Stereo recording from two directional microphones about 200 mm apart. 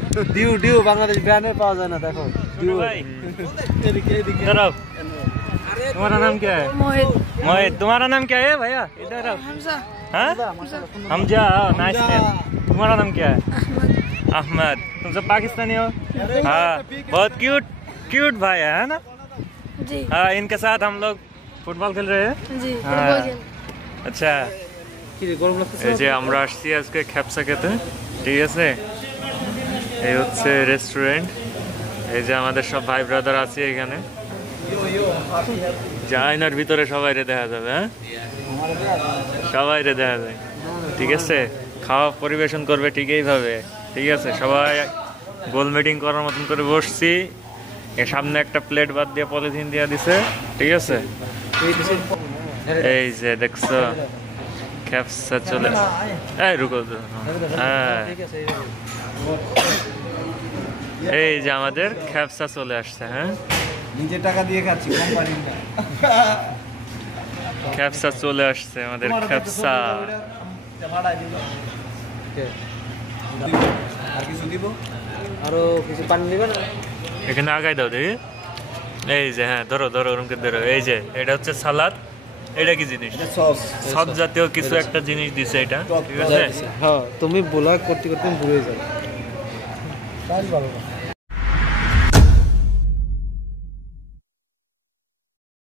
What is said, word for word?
due due Bangladesh ব্র্যান্ডের পাওয়া যায় না দেখো ডিউ ভাই এদিকে এদিকে দাঁড়াও तुम्हारा नाम क्या है मोहित मोहित तुम्हारा नाम क्या है भैया इधर आओ हमजा हां हमजा नाइस नेम तुम्हारा नाम क्या है अहमद अहमद तुम सब पाकिस्तानी हो हां बहुत क्यूट क्यूट भाई है ना जी हां इनके साथ हम लोग फुटबॉल खेल रहे हैं जी फुटबॉल खेल अच्छा কি রে গরম লাগছে এই যে আমরা আসছি আজকে খ্যাপসা খেতে ঠিক আছে এই হচ্ছে রেস্টুরেন্ট এই যে আমাদের সব ভাই ব্রাদার আছে এখানে জায়নার ভিতরে সবাই রে দেখা যাবে হ্যাঁ সবাই রে দেখা যায় ঠিক আছে খাওয়া পরিবেশন করবে ঠিক এইভাবে ঠিক আছে সবাই গোল মিটিং করার মতন করে বসছি এর সামনে একটা প্লেট বাদ দিয়ে পলিথিন দিয়ে দিছে ঠিক আছে এই যে দেখছো খ্যাপসা চলে এই রুকো হ্যাঁ এই যে আমাদের খ্যাপসা চলে আসছে হ্যাঁ নিজে টাকা দিয়ে খাচ্ছি কোম্পানি না খ্যাপসা চলে আসছে আমাদের খ্যাপসা আর কিছু দিব আর কিছু পানি দিবেন এখানে আগাই দাও দেখি এই যে হ্যাঁ ধরো ধরো ওরকম ধরো এই যে এটা হচ্ছে সালাদ এটা কি জিনিস এটা সস সস জাতীয় কিছু একটা জিনিস দিছে এটা ঠিক আছে হ্যাঁ তুমি বলা করতে করতে ভুলে যাও তাই ভালো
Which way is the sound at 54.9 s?
Centre (ahead or behind).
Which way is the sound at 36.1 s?
10° left (ahead or behind).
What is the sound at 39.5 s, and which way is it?
A man's voice, 5° left (ahead or behind).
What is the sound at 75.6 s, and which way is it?
Speech, 50° left (ahead or behind).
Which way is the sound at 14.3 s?
Centre (ahead or behind).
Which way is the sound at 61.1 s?
5° left (ahead or behind).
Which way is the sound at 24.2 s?
5° right (ahead or behind).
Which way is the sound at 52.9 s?
Centre (ahead or behind).